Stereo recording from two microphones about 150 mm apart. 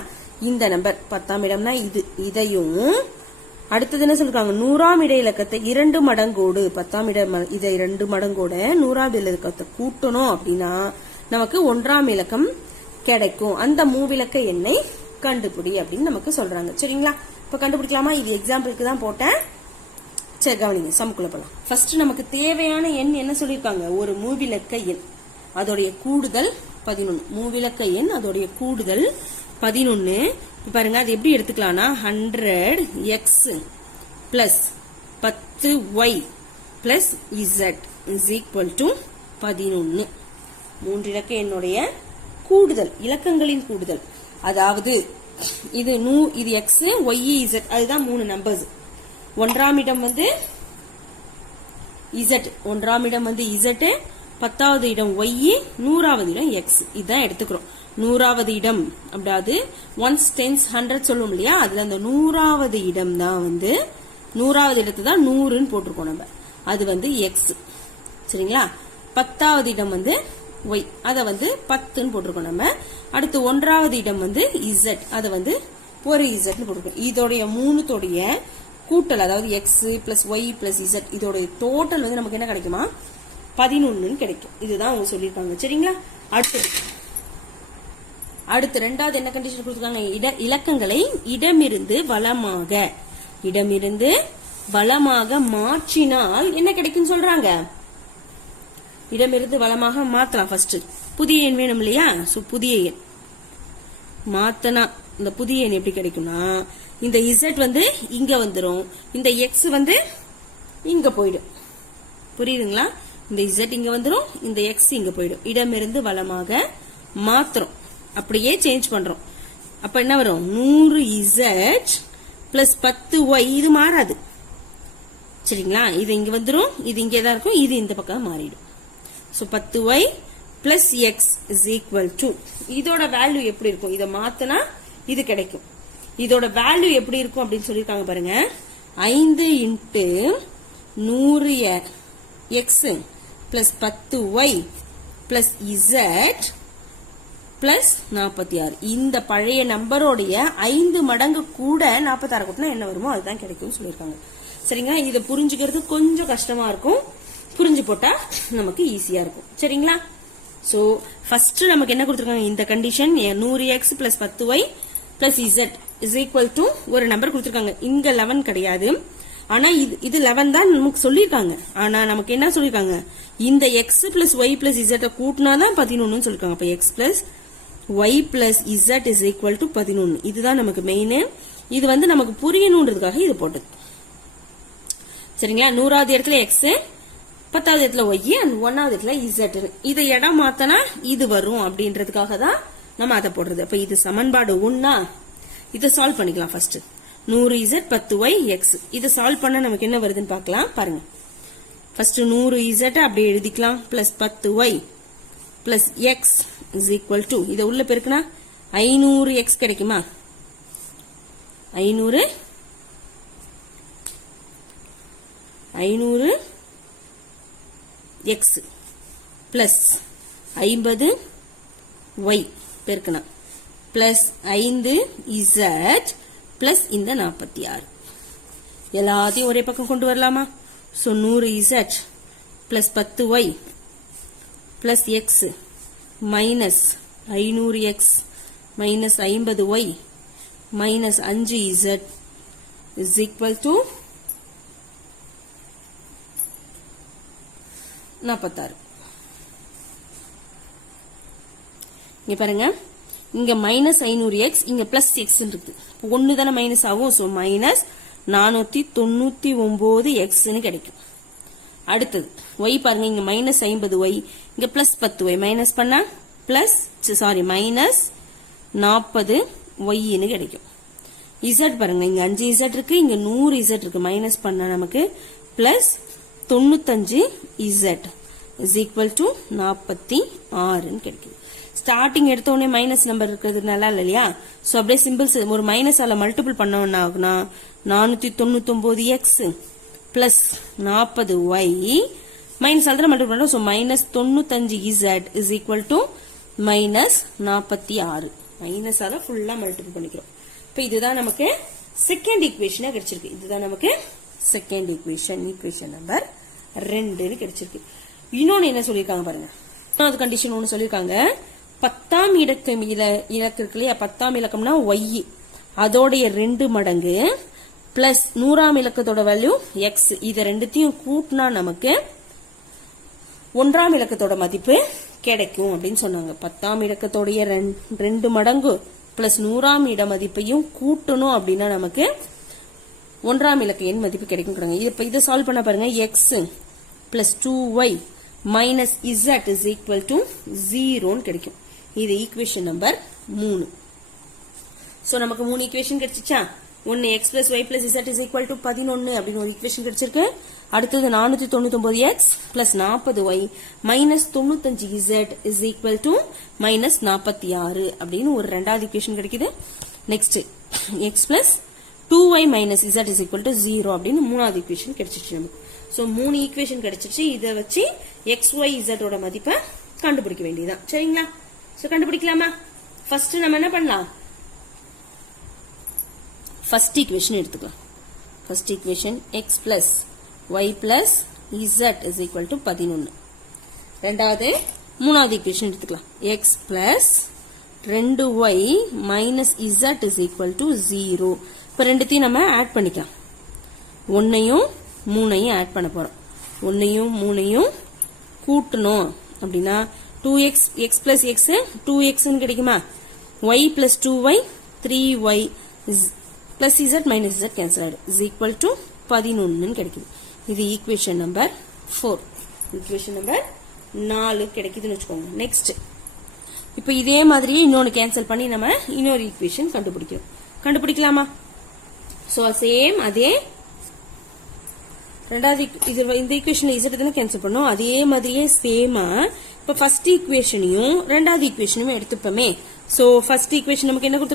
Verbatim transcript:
இந்த நம்பர் பத்தாம் இடம்னா இது, இதையும் அடுத்தது என்ன சொல்றாங்க, நூறாம் இட இலக்கத்தை இரண்டு மடங்கோடு, பத்தாம் இடம் இதை இரண்டு மடங்கோட நூறாம் இலக்கத்தை கூட்டணும் அப்படின்னா நமக்கு ஒன்றாம் இலக்கம் கிடைக்கும். அந்த மூவிலக்க எண்ணை கண்டுபிடி அப்படின்னு நமக்கு சொல்றாங்க. சரிங்களா, இப்ப கண்டுபிடிக்கலாமா? இது எக்ஸாம்பிளுக்கு தான் போட்டேன். சரி கவனிங்க, சமக்குள்ள போலாம். ஃபர்ஸ்ட் நமக்கு தேவையான எண் என்ன சொல்லிருக்காங்க, ஒரு மூவிலக்க எண் அதோடைய கூடுதல் பதினொன்னு. மூவிலக்க எண் அதோடைய கூடுதல் பதினொன்னு. பாருங்க அது எப்படி எடுத்துக்கலாம்னா ஹண்ட்ரட் எக்ஸ் பிளஸ் பத்து Y plus Z is equal to பதினொன்னு. மூன்று இலக்க எண்ணுடைய கூடுதல், இலக்கங்களின் கூடுதல். அதாவது இது நூ இது எக்ஸ் ஒய் இசட், அதுதான் மூணு நம்பர்ஸ். ஒன்றாம் இடம் வந்து இசட், ஒன்றாம் இடம் வந்து இசட், பத்தாவது இடம் ஒய், நூறாவது இடம் எக்ஸ். இதுதான் எடுத்துக்கிறோம். நூறாவது இடம் அதாவது ஒன்ஸ் டென்ஸ் ஹண்ட்ரட் சொல்லுவோம் இல்லையா, அதுல அந்த நூறாவது இடம் தான் வந்து நூறாவது இடத்து தான் நூறுன்னு போட்டிருக்கோம் நம்ம, அது வந்து எக்ஸ். சரிங்களா, பத்தாவது இடம் வந்து ஒய், அத வந்து பத்துன்னு போட்டிருக்கோம் நம்ம. அடுத்து ஒன்றாவது இடம் வந்து இசட், அத வந்து ஒரு இசட்னு போட்டிருக்கோம். இதோடைய மூணுத்தோடைய கூட்டல், அதாவது X plus Y plus Z, இதோடைய டோட்டல் வந்து நமக்கு என்ன கிடைக்குமா, பதினொன்னு கிடைக்கும். இதுதான் அவங்க சொல்லியிருக்காங்க. சரிங்களா, அடுத்தது அடுத்து ரெண்டாவது என்ன கண்டிஷன் கொடுத்துருக்காங்க, இலக்கங்களை இடமிருந்து வலமாக இடமிருந்து வலமாக மாற்றினால் என்ன கிடைக்கும் சொல்றாங்க. இடமிருந்து வலமாக மாத்தலாம். ஃபர்ஸ்ட் புதிய எண் வேணும் இல்லையா, புதிய எண் மாத்தனா இந்த புதிய எண் எப்படி கிடைக்கும்னா, இந்த இசட் வந்து இங்க வந்துரும், இந்த எக்ஸ் வந்து இங்க போயிடும். புரியுதுங்களா, இந்த இசட் இங்க வந்துரும், இந்த எக்ஸ் இங்க போயிடும். இடமிருந்து வலமாக மாத்திரம் அப்படியே சேஞ்ச் பண்றோம். அப்ப என்ன வரும், நூறு இசட் பிளஸ் பத்து ஒய், இது மாறாது. சரிங்களா, இது இங்க வந்துரும், இது இங்கதான் இருக்கும், இது இந்த பக்கம் மாறிடும். சோ பத்து Y plus X is equal to, இதோட வேல்யூ எப்படி இருக்கும், இதை மாத்தினா இது கிடைக்கும். இதோட வேல்யூ எப்படி இருக்கும் அப்படின்னு சொல்லிருக்காங்க பாருங்க, ஐந்து இன்ட்டு நூறு எக்ஸ் பிளஸ் பத்து ஒய் பிளஸ் இசட் பிளஸ் நாற்பத்தி ஆறு. இந்த பழைய நம்பரோடைய ஐந்து மடங்கு கூட நாற்பத்தி ஆறு கூட்டினா என்ன வருமோ அதுதான் கிடைக்கும் சொல்லியிருக்காங்க. சரிங்களா, இதை புரிஞ்சுக்கிறது கொஞ்சம் கஷ்டமா இருக்கும், புரிஞ்சு போட்டா நமக்கு ஈஸியா இருக்கும். சரிங்களா, சோ ஃபர்ஸ்ட் நமக்கு என்ன கொடுத்துருக்காங்க, இந்த கண்டிஷன் நூறு எக்ஸ் பிளஸ் பத்து Y plus Z is equal to ஒரு நம்பர் கொடுத்துருக்காங்க. இங்க லெவன் கிடையாது, ஆனா இது இது லெவன் தான் நமக்கு சொல்லிருக்காங்க. ஆனா நமக்கு என்ன சொல்லிருக்காங்க, இந்த X plus Y plus Z கூட்டினாதான் பதினொன்னு சொல்லிருக்காங்க. அப்ப X plus Y plus Z is equal to பதினொன்னு. இதுதான் நமக்கு மெயின். இது வந்து நமக்கு புரியணுன்றதுக்காக இது போட்டது. சரிங்களா, நூறாவது இடத்துல எக்ஸ், பத்தாவது இடத்துல ஒய் அண்ட் ஒன்னாவது இடத்துல இசட். இதை இடம் மாத்தனா இது வரும் அப்படின்றதுக்காக தான் நம்ம அதை போடுறது. அப்ப இது சமன்பாடு ஒன்னா, இதை சால்வ் பண்ணிக்கலாம். ஃபர்ஸ்ட் நூறு இசட் பத்து ஒய் எக்ஸ், இதை சால்வ் பண்ண நமக்கு என்ன வருதுன்னு பாக்கலாம். பாருங்க, ஃபர்ஸ்ட் நூறு இசட் அப்படியே எழுதிக்கலாம், பிளஸ் பத்து Y plus X is equal to, இதை உள்ள பெருக்குனா ஐநூறு எக்ஸ் கிடைக்குமா, ஐநூறு ஐநூறு எக்ஸ் பிளஸ் ஐம்பது ஒய் பெருக்கணும் பிளஸ் ஐந்து இசட் பிளஸ் இந்த நாற்பத்தி ஆறு எல்லாத்தையும் ஒரே பக்கம் கொண்டு வரலாமா? ஸோ நூறு இசட் பிளஸ் பத்து ஒய் பிளஸ் எக்ஸ் மைனஸ் ஐநூறு எக்ஸ் மைனஸ் ஐம்பது ஒய் மைனஸ் அஞ்சு இசட் இஸ் ஈக்குவல் டு நாற்பத்தாறு. இங்க பாருங்க, இங்க மைனஸ் ஐநூறு எக்ஸ் இங்க பிளஸ் எக்ஸ் இருக்கு. ஒன்னு தானே மைனஸ் ஆகும். ஸோ மைனஸ் நானூத்தி தொண்ணூத்தி ஒன்பது எக்ஸ்ன்னு கிடைக்கும். அடுத்தது ஒய் பாருங்க, இங்க மைனஸ் ஐம்பது ஒய் இங்க பிளஸ் பத்து ஒய் மைனஸ் பண்ணா பிளஸ் சாரி மைனஸ் நாற்பது ஒய்ன்னு கிடைக்கும். இசட் பாருங்க, இங்க அஞ்சு இசட் இருக்கு, இங்க நூறு இசட் இருக்கு. மைனஸ் பண்ணா நமக்கு பிளஸ் தொண்ணூத்தஞ்சு இசட் இஸ் ஈக்குவல் டு நாற்பத்தி ஆறுன்னு கிடைக்குது. ஸ்டார்டிங் எடுத்த உடனே மைனஸ் நம்பர் இருக்கிறது நல்லா இல்லையா? சோ அப்படியே சிம்பிள்ஸ் ஒரு மைனஸ் ஆல மல்டிபிள் பண்ணோம்னா ஆகுனா நானூத்தி தொண்ணூத்தி ஒன்பது எக்ஸ் பிளஸ் நாற்பது ஒய் மைனஸ் ஆல தான் மல்டிபிள் பண்றோம். சோ மைனஸ் தொண்ணூத்தஞ்சு Z is equal to minus நாற்பத்தி ஆறு. மைனஸ் ஆல ஃபுல்லா மல்டிபிள் பண்ணிக்கிறோம். இப்ப இதுதான் நமக்கு செகண்ட் ஈக்குவேஷனா கிடைச்சிருக்கு. இதுதான் நமக்கு செகண்ட் ஈக்குவேஷன், ஈக்குவேஷன் நம்பர் ரெண்டுன்னு கிடைச்சிருக்கு. இன்னொன்னு என்ன சொல்லிருக்காங்க பாருங்க, மூணாவது கண்டிஷன் ஒன்னு சொல்லிருக்காங்க. பத்தாம் இலக்கம் இலக்கு இருக்கு இல்லையா, பத்தாம் இலக்கம்னா ஒய் அதோடைய ரெண்டு மடங்கு பிளஸ் நூறாம் இலக்கத்தோட வேல்யூ எக்ஸ், இத ரெண்டுத்தையும் கூட்டினா நமக்கு ஒன்றாம் இலக்கத்தோட மதிப்பு கிடைக்கும் அப்படின்னு சொன்னாங்க. பத்தாம் இலக்கத்தோடைய ரெண்டு மடங்கு பிளஸ் நூறாம் இட மதிப்பையும் கூட்டணும் அப்படின்னா நமக்கு ஒன்றாம் இலக்க எண் மதிப்பு கிடைக்கும். இப்ப இதை சால்வ் பண்ண பாருங்க, X plus two Y minus Z is equal to ஜீரோன்னு கிடைக்கும். இது ஈக்குவேஷன் நம்பர் மூணு. சோ நமக்கு மூணு ஈக்குவேஷன் கிடைச்சிச்சா? ஒன்னு X plus Y plus Z is equal to பதினொன்னு அப்படின்னு ஒரு ஈக்குவேஷன் கிடைச்சிருக்கு. அடுத்தது நானூத்தி தொண்ணூத்தி ஒன்பது எக்ஸ் பிளஸ் நாற்பது ஒய் மைனஸ் தொண்ணூத்தஞ்சு Z is equal to minus நாற்பத்தி ஆறு அப்படின்னு ஒரு ரெண்டாவது ஈக்குவேஷன் கிடைக்குது. Next X plus two Y minus Z is equal to zero அப்படின்னு மூணாவது ஈக்குவேஷன் கிடைச்சிச்சு நமக்கு. சோ மூணு ஈக்குவேஷன் கிடைச்சிச்சு. இதை வச்சு எக்ஸ் ஒய் இசட்டோட மதிப்பை கண்டுபிடிக்க வேண்டியதான். சரிங்களா? சோ கண்டுபிடிக்கலாமா? ஃபர்ஸ்ட் நம்ம என்ன பண்ணலாம், ஃபர்ஸ்ட் ஈக்குவேஷன் எடுத்துக்கலாம். First equation X plus Y plus Z is equal to பதினொன்னு. ரெண்டாவது மூணாவது ஈக்குவேஷன் எடுத்துக்கலாம். எக்ஸ் பிளஸ் ரெண்டு Y minus Z is equal to zero. இப்ப ரெண்டுத்தையும் நம்ம ஆட் பண்ணிக்கலாம். ஒன்னையும் மூணையும் ஆட் பண்ண போறோம். ஒன்னையும் மூணையும் கூட்டணும் அப்படின்னா two X X plus X two X கிடைக்குமா? Y plus two Y three Y plus Z minus Z cancel ஆயிடும். இஸ் ஈக்குவல் டு பதினொன்னு கிடைக்குது. இது equation number four. Equation number நாலு கிடைக்குதுன்னு வச்சுக்கோங்க. நெக்ஸ்ட் இப்ப இதே மாதிரியே இன்னொன்னு கேன்சல் பண்ணி நம்ம இன்னொரு ஈக்குவேஷன் கண்டுபிடிக்கிறோம். கண்டுபிடிக்கலாமா? சோ சேம் அதே ரெண்டாவது இந்த ஈக்குவேஷன்ல இசட் தானே கேன்சல் பண்ணும். அதே மாதிரியே சேமா இப்ப ஃபர்ஸ்ட் ஈக்குவேஷனையும் ரெண்டாவது ஈக்குவேஷனும் எடுத்துப்போமே. சோ ஃபர்ஸ்ட் ஈக்குவேஷன் நமக்கு என்ன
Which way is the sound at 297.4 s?
35° left (ahead or behind).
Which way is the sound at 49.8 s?
55° left (ahead or behind).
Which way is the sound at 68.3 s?
35° left (ahead or behind).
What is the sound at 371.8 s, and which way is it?
A woman's voice, 70° left (ahead or behind).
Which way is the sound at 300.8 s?
35° left (ahead or behind).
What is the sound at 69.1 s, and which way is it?
A woman's voice, 30° left (ahead or behind).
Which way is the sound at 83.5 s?
45° left (ahead or behind).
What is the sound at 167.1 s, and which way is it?
A woman's voice, 45° left (ahead or behind).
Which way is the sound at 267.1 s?
45° left (ahead or behind).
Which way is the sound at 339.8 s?
75° left (ahead or behind).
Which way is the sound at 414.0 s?
50° left (ahead or behind).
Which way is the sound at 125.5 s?
45° left (ahead or behind).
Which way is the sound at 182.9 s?
40° left (ahead or behind).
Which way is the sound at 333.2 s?
30° left (ahead or behind).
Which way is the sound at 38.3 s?
45° left (ahead or behind).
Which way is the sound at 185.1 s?
40° left (ahead or behind).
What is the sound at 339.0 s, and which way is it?
A woman's voice, 65° left (ahead or behind).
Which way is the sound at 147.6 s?
40° left (ahead or behind).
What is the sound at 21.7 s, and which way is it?
A woman's voice, 35° left (ahead or behind).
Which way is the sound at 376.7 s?
40° left (ahead or behind).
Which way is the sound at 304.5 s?
30° left (ahead or behind).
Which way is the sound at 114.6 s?
45° left (ahead or behind).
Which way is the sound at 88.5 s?
25° left (ahead or behind).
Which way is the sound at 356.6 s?
55° left (ahead or behind).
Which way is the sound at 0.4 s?
20° left (ahead or behind).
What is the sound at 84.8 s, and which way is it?
Speech, 60° left (ahead or behind).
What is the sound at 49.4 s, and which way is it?
A man's voice, 40° left (ahead or behind).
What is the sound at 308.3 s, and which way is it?
A woman's voice, 50° left (ahead or behind).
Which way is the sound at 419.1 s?
80° left.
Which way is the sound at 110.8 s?
90° left.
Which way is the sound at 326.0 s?
35° left (ahead or behind).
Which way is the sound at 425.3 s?
30° left (ahead or behind).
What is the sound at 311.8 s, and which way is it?
A woman's voice, 60° left (ahead or behind).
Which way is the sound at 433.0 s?
45° left (ahead or behind).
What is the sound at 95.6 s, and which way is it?
A woman's voice, 90° left.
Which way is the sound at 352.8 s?
75° left (ahead or behind).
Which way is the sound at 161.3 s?
50° left (ahead or behind).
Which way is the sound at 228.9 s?
30° left (ahead or behind).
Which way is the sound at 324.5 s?
50° left (ahead or behind).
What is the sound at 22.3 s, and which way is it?
A woman's voice, 20° left (ahead or behind).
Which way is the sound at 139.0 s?
35° left (ahead or behind).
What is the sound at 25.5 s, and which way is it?
A woman's voice, 15° left (ahead or behind).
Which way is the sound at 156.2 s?
60° left (ahead or behind).